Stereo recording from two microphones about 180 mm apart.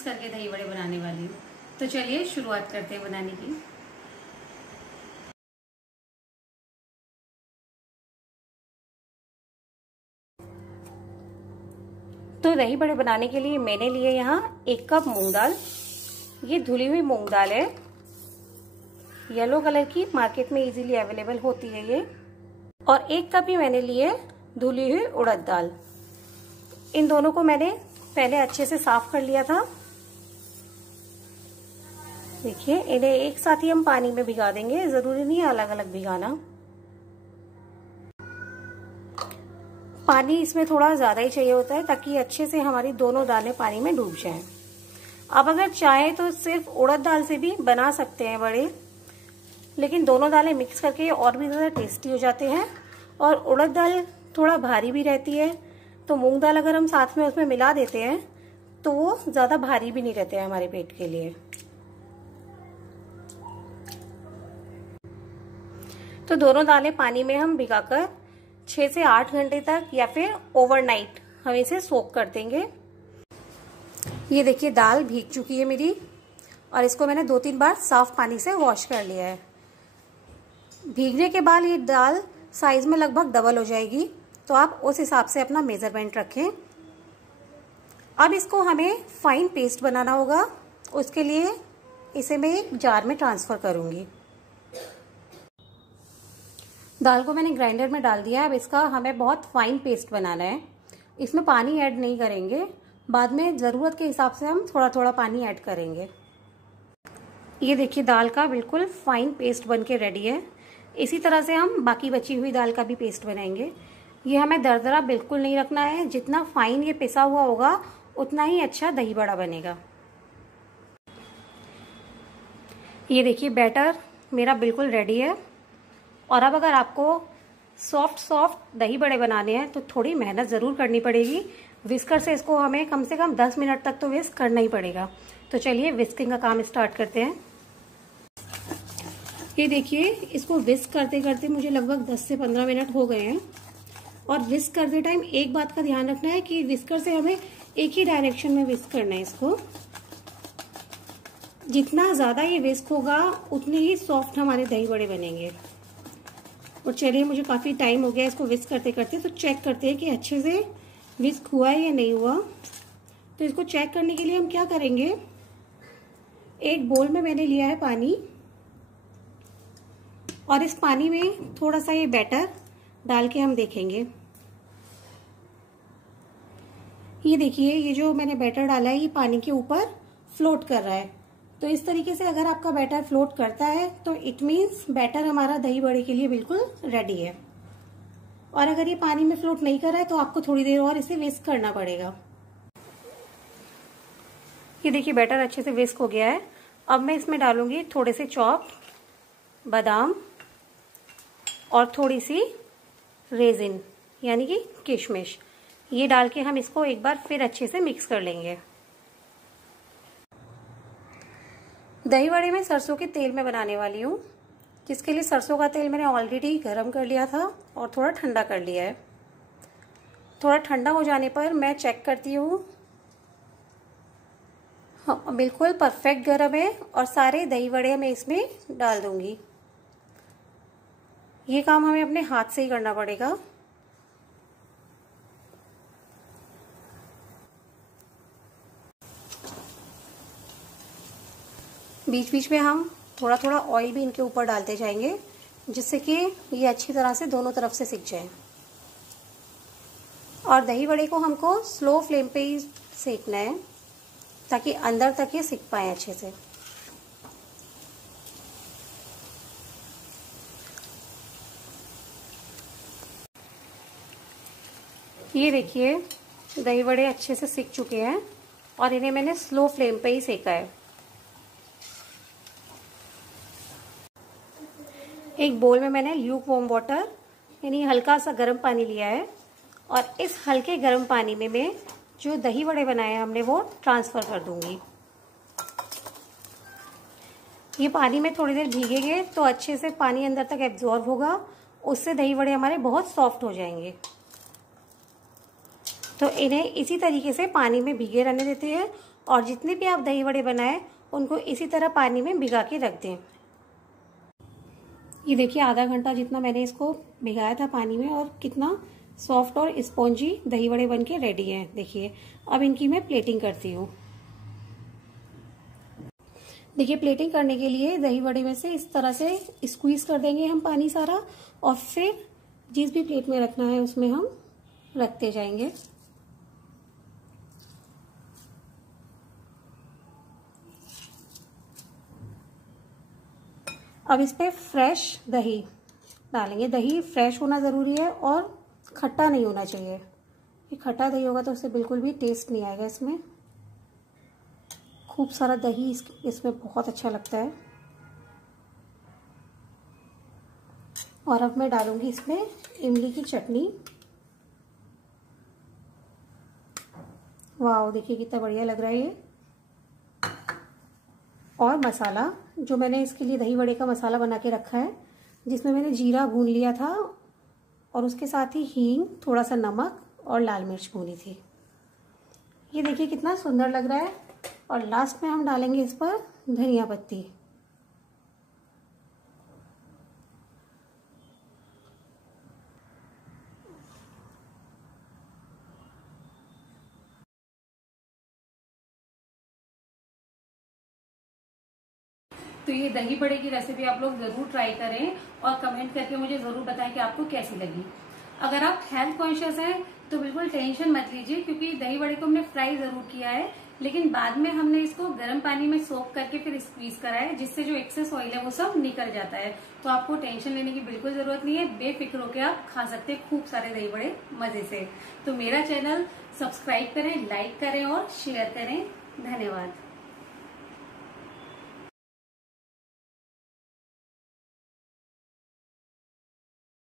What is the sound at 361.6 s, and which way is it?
A woman's voice, 20° right (ahead or behind).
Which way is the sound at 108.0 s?
5° right (ahead or behind).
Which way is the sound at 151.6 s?
45° right (ahead or behind).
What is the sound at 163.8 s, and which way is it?
A woman's voice, 45° right (ahead or behind).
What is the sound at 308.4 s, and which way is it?
Speech, 35° right (ahead or behind).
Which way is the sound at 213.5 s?
Centre (ahead or behind).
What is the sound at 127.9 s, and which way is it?
A woman's voice, 5° right (ahead or behind).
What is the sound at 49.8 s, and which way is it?
Speech, 5° right (ahead or behind).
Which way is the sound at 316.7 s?
35° right (ahead or behind).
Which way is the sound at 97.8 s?
25° right (ahead or behind).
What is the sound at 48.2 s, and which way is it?
Speech, 5° right (ahead or behind).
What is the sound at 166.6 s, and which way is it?
Speech, 40° right (ahead or behind).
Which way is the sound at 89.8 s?
10° right (ahead or behind).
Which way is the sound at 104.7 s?
15° right (ahead or behind).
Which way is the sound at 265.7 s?
5° right (ahead or behind).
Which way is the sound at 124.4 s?
5° right (ahead or behind).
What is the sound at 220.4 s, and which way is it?
A woman's voice, centre (ahead or behind).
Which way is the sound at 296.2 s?
Centre (ahead or behind).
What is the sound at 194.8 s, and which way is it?
A woman's voice, 5° right (ahead or behind).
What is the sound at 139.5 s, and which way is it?
A woman's voice, 50° right (ahead or behind).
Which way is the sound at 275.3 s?
5° right (ahead or behind).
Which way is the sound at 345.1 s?
20° right (ahead or behind).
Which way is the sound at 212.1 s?
Centre (ahead or behind).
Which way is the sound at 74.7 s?
20° right (ahead or behind).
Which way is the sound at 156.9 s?
45° right (ahead or behind).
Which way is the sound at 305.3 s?
30° right (ahead or behind).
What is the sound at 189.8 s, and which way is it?
A woman's voice, 30° right (ahead or behind).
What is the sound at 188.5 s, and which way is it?
Speech, 30° right (ahead or behind).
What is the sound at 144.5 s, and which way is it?
A woman's voice, 50° right (ahead or behind).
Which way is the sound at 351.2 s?
20° right (ahead or behind).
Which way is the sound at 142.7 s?
45° right (ahead or behind).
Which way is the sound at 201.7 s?
5° right (ahead or behind).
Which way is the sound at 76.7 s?
15° right (ahead or behind).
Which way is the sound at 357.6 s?
25° right (ahead or behind).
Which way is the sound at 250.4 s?
Centre (ahead or behind).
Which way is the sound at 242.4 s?
Centre (ahead or behind).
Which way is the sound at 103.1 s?
25° right (ahead or behind).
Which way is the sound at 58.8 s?
5° right (ahead or behind).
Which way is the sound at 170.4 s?
35° right (ahead or behind).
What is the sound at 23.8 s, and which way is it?
A woman's voice, centre (ahead or behind).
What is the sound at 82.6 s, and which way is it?
A woman's voice, 15° right (ahead or behind).